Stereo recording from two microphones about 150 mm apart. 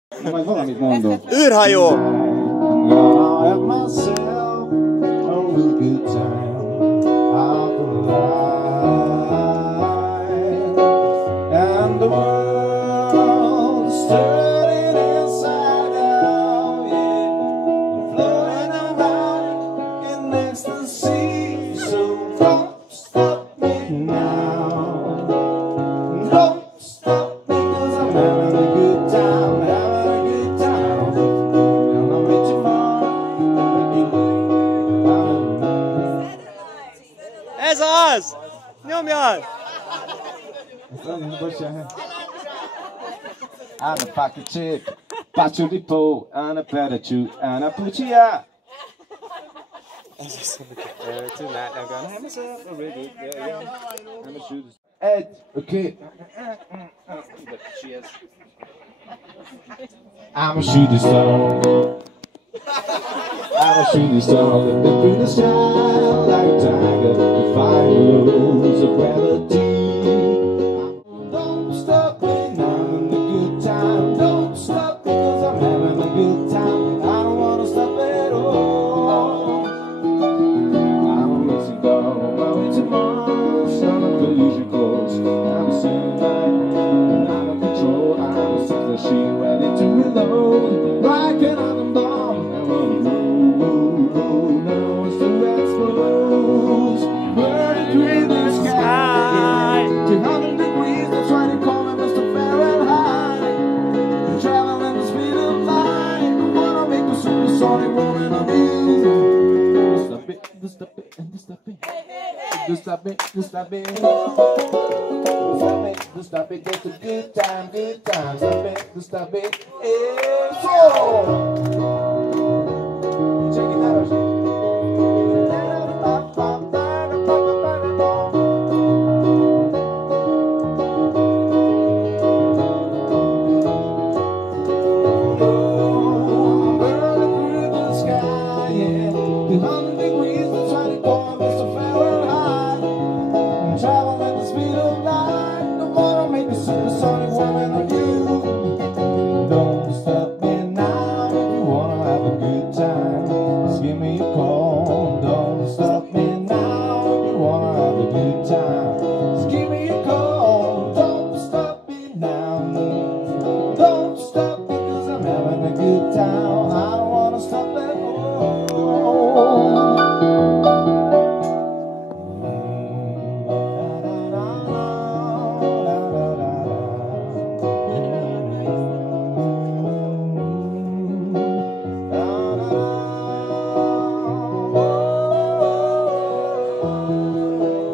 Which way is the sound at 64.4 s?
50° right (ahead or behind).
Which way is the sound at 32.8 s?
15° right (ahead or behind).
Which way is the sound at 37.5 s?
30° right (ahead or behind).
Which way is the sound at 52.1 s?
50° right (ahead or behind).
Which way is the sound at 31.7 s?
15° right (ahead or behind).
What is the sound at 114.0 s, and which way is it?
Music, 15° left (ahead or behind).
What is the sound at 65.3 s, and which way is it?
Music, 40° right (ahead or behind).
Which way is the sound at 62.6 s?
50° left (ahead or behind).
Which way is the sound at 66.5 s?
55° right (ahead or behind).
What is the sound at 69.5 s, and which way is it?
Music, 40° right (ahead or behind).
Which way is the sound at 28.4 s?
25° right (ahead or behind).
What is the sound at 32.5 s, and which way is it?
Music, 30° right (ahead or behind).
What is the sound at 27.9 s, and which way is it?
Music, 10° right (ahead or behind).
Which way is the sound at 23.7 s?
20° right (ahead or behind).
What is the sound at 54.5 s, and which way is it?
A man's voice, 25° right (ahead or behind).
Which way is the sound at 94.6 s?
15° right (ahead or behind).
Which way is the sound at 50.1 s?
50° right (ahead or behind).